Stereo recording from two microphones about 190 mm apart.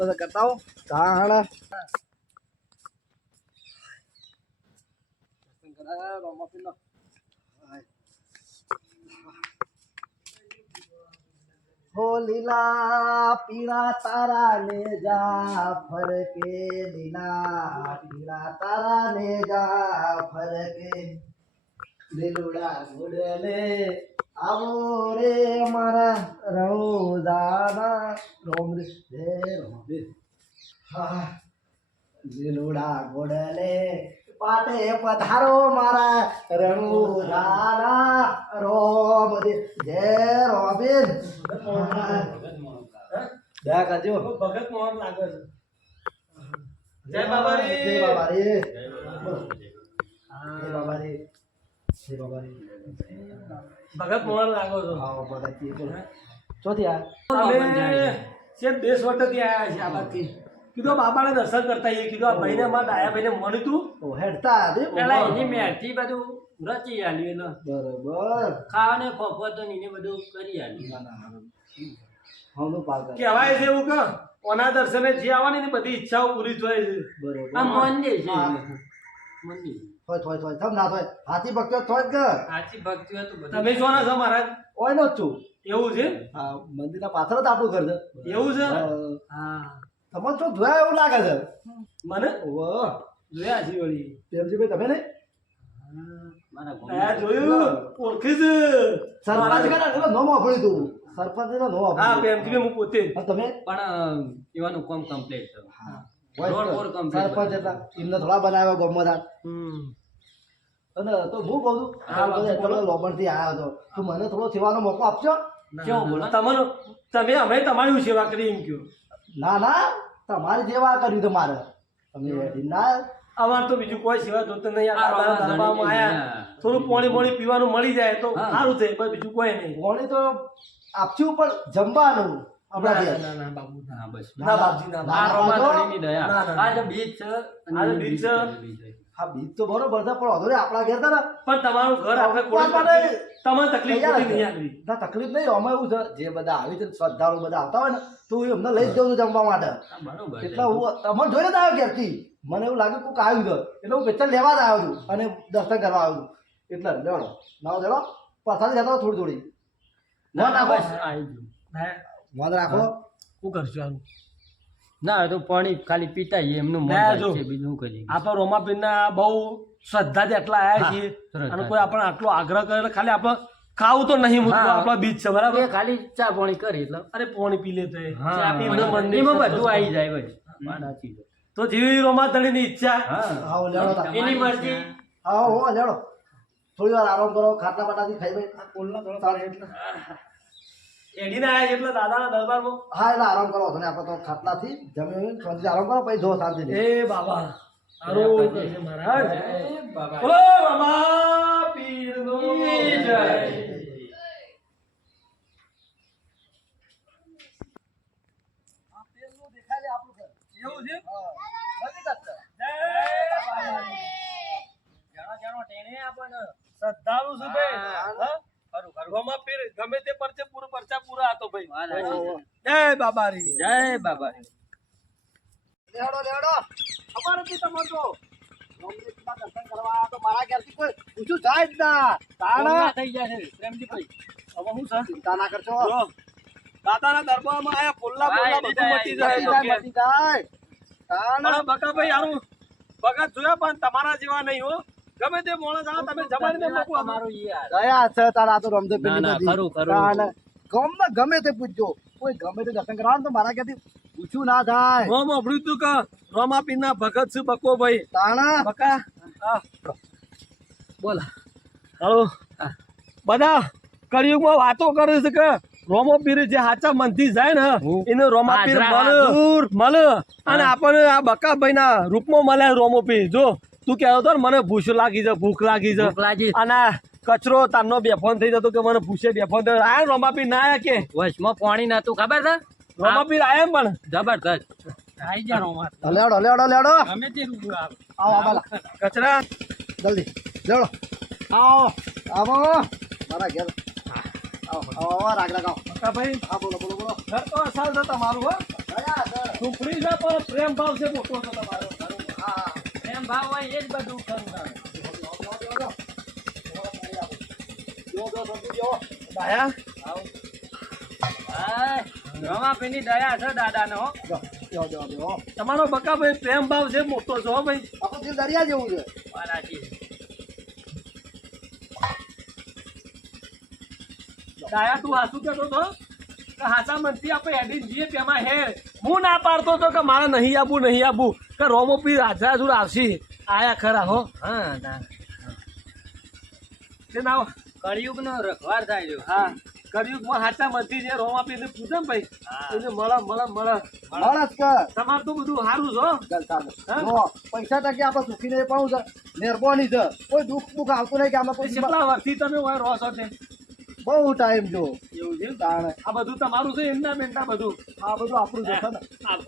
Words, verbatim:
तो करता हूँ कहाँ है हो लीला पीड़ा तारा ने जा फर के लीला पीड़ा तारा ने जा फर के दिलुड़ा गुड़ले आवो रे मारा रोजाना रोम रे रोम हाँ दिलुड़ा गुड़ले पाटे पधारो मारा रनुराना रोम दे जय रोबिन दया करजो भगत मोहन लागे जय बाबा रे जय बाबा रे जय बाबा रे जय बाबा रे भगत मोहन लागो છો आओ भगत जी बोल ચોથી આ અમે છે દેશ વટથી આયા છે આ બાકી કીધો બાબાને દર્શન કરતા એ કીધો આ ભાઈને માં ડાયા ભાઈને મળી તું ઓ હેડતા દે પેલા એની મેરથી બધું રચી આલ્યું ને બરોબર ખાવાને ફોફો તો નીને બધું કરી આલ્યું હમ તો પાલ કર કહેવાય છે એવું કે ઓના દર્શને જે આવવાની ને બધી ઈચ્છાઓ પૂરી થાય છે બરોબર આ મંદિર છે મંદિર થોય થોય થોય સમ ના થોય હાથી ભક્તિઓ થોય કે હાથી ભક્તિઓ તો બધા તમે જોના છો મહારાજ ઓયનો જ છું એવું છે હા મંદિરના પાછળ જ આપણું ઘર છે એવું છે હા તમને તો જોયા એવું લાગે છે મને ઓહ જોયા છે વળી પ્રેમજીભાઈ તમે નહીં મારા આ જોયું ઓળખી છે સરપંચ કાના નો મો ફળી તું સરપંચ નો નો હા પ્રેમજીભાઈ હું પોતે તમે પણ એવાનું કામ કમ્પ્લીટ છે હા રોડ રોડ કમ્પ્લીટ સરપંચ હતા એમને થોડા બનાવ્યો ગોમદાર હમ અને તો હું કહું છું હા બોલો લોબણ થી આવ્યો તો તું મને થોડો સેવાનો મોકો આપજો કેવું બોલો તમને તમે અમે તમારી સેવા કરી એમ કયો ના ના તમારી સેવા કરી તમારે તમે ના અમાર તો બીજું કોઈ સેવા જોતો નહીં આ દરબારમાં આયા થોડું પાણી પાણી પીવાનું મળી જાય તો સારું છે પણ બીજું કોઈ નહીં પાણી તો આપશું પણ જમવાનું આપડા ના ના બાબુ ના બસ ના બાપજી ના આ રોમાની દયા આ જે બીચ છે આ જે બીચ છે હા બીચ તો બરોબર છે પણ અધોરે આપડા ઘેર હતા ને પણ તમારું ઘર આપણે કોઈ માટે તમને તકલીફ નથી આવી ના તકલીફ નહીં અમે એવું છે જે બધા આવી છે શ્રદ્ધાળુ બધા આવતા હોય ને તો હું એમને લઈ જ જાઉં છું જમવા માટે બરોબર એટલે હું તમને જોઈને જ આવ્યો ઘેરથી મને એવું લાગ્યું કોઈક આવ્યું છે એટલે હું પેચર લેવા જ આવ્યો છું અને દર્શન કરવા આવ્યો છું એટલે લેવડો નાવ દેડો પાછા જતા થોડી થોડી ના ના બસ આવી ગયું હે મન રાખો શું કરશું આનું ના તો પાણી ખાલી પીતા એમનું મન છે બીજું કરી આપણે રોમાપીરના બહુ શ્રદ્ધાથી એટલા આવ્યા છીએ અને કોઈ આપણે આટલો આગ્રહ કરે ખાલી આપણે ખાવું તો નહીં મૂકવું આપણા બીચ છે બરાબર ખાલી ચા પાણી કરી એટલે અરે પાણી પી લે તો એમાં બધું આવી જાય ભાઈ તો જેવી રોમાતણીની ઈચ્છા એની મરજી હા હો લેડો થોડી વાર આરામ કરો, ખાટલા બાટાથી ખાઈ ભાઈ કોલના થોડો સાર એટલે એડીને આયા એટલે દાદાના દરબારમાં. હા એટલે આરામ કરો તમે, આપણે તો ખાટલાથી જમીન શાંતિથી આરામ કરો પછી જો શાંતિ. એ બાબા આરો કરજે મહારાજ. એ બાબા ઓ બાબા પીરનો જય. આ પેલું દેખાય છે આપણું ઘર એવું છે. હા બધી વાત જય બાબા. જાણો જાણો ટેણે આપણને શ્રદ્ધાળુ છું ભાઈ. હા ખરું ખરું ગોમાં પીર ગમે તે પરચે પૂરો પરચા પૂરા હતો ભાઈ. જય બાબારી જય બાબારી. લેડો લેડો અમારે થી તમે તો રોમદેવના દર્શન કરવા તો મારા ઘરથી કોઈ પૂછું જાય જ ના. તાણા થઈ જાય છે પ્રેમજી ભાઈ. હવે હું સર ચિંતા ના કરજો. દાદાના દરબારમાં આયા પોલ્લા પોલ્લા બધું મટી જાય મટી જાય. તાણા બકા ભાઈ આરું ભગત જોયા પણ તમારા જેવા નહીં હો. ગમે તે મોણસ આ તમે જમાડીને મોકો અમારો યાર. દયા છે તારા તો રોમદેવ પીર ની ખરું ખરું. ગમે ગમે તે પૂછજો, કોઈ ગમે તે દર્શન કરવાનું તો મારા ક્યાંથી પૂછું ના થાય. હું મોભળ્યું તું કે રોમા પીર ના ભગત છે બકો ભાઈ. તાણા બકા હા બોલા. હાલો બધા કળિયુગમાં વાતો કરે છે કે રોમો પીર જે સાચા મનથી જાય ને એને રોમા પીર મળે મળે અને આપણને આ બકા ભાઈ ના રૂપમાં મળે રોમો પીર. જો તું કહેતો હતો ને મને ભૂખ લાગી છે ભૂખ લાગી છે અને કચરો તારનો બેફોન થઈ જતો કે મને ભૂસે બેફોન થયો. આયા રોમા પીર ના આયા કે વચમાં પાણી નતું ખબર છે. રોમા પીર આયા પણ જબરદસ્ત આઈ જા રોમા. લેડો લેડો લેડો અમે તે આવો આવો કચરા જલ્દી લેડો આવો આવો મારા ઘેર આવો આવો રાગ રાગ આવો. બકા ભાઈ હા બોલો બોલો બોલો. ઘર તો અસલ છે તમારું હો. દયા સર સુપડી છે પણ પ્રેમ ભાવ છે મોટો છે તમારો. હા પ્રેમ ભાવ હોય એ જ બધું કરું તારે. જો જો સમજી જો દયા આવો. હા રોમા પીર ની દયા છે દાદાનો હો. જો જો જો તમારો બકા ભાઈ પ્રેમ ભાવ છે મોટો છે હો ભાઈ. આપણું દિલ દરિયા જેવું છે. વારાજી દયા તું હાસુ કહેતો તો કે હાસા મનથી આપણે હેડીને જઈએ તેમાં હે હું ના પાડતો તો કે મારે નહીં આવું નહીં આવું કે રોમો પીર હાજરા જોડ આવશી. આયા ખરા હો. હા ના કળિયુગ નો રખવાર થાય છે. હા કળિયુગમાં હાચા મનથી જે રોમા પીર ને પૂછે ને ભાઈ એને મળે મળે મળે મળે જ કર. તમારું તો બધું સારું છે. પૈસા ટકે આપણે સુખી નહીં પાવું છે મહેરબાની છે. કોઈ દુઃખ દુઃખ આવતું નહીં કે આમાં કોઈ. કેટલા વર્ષથી તમે હોય રહો છો તે? બહુ ટાઈમ જો એવું છે. આ બધું તમારું છે એમના બેનના બધું આ બધું આપણું છે ને.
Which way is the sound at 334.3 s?
10° left (ahead or behind).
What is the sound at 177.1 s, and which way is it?
A man's voice, centre (ahead or behind).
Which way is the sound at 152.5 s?
25° right (ahead or behind).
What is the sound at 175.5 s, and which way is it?
Speech, 15° right (ahead or behind).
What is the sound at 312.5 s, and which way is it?
Speech, centre (ahead or behind).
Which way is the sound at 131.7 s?
20° right (ahead or behind).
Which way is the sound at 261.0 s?
5° right (ahead or behind).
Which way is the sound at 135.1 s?
Centre (ahead or behind).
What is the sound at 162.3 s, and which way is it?
Speech, 55° right (ahead or behind).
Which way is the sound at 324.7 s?
10° right (ahead or behind).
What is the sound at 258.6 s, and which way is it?
Speech, centre (ahead or behind).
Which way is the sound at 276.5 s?
10° left (ahead or behind).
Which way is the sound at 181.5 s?
10° left (ahead or behind).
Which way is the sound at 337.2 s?
10° right (ahead or behind).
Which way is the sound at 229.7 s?
15° right (ahead or behind).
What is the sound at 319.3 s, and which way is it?
Speech, 5° left (ahead or behind).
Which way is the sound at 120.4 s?
20° right (ahead or behind).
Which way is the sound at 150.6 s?
25° right (ahead or behind).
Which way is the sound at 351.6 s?
15° right (ahead or behind).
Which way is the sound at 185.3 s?
20° right (ahead or behind).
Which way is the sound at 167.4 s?
15° right (ahead or behind).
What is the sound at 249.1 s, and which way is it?
Speech, 30° right (ahead or behind).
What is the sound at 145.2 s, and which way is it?
A man's voice, 20° right (ahead or behind).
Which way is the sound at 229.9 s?
5° right (ahead or behind).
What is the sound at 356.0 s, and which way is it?
Speech, 20° right (ahead or behind).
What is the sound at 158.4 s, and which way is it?
Speech, 20° right (ahead or behind).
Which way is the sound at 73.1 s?
10° left (ahead or behind).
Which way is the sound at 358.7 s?
40° right (ahead or behind).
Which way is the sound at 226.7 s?
45° right (ahead or behind).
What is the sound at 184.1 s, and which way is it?
A man's voice, centre (ahead or behind).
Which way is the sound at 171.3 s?
20° right (ahead or behind).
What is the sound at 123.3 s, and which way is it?
A man's voice, 15° left (ahead or behind).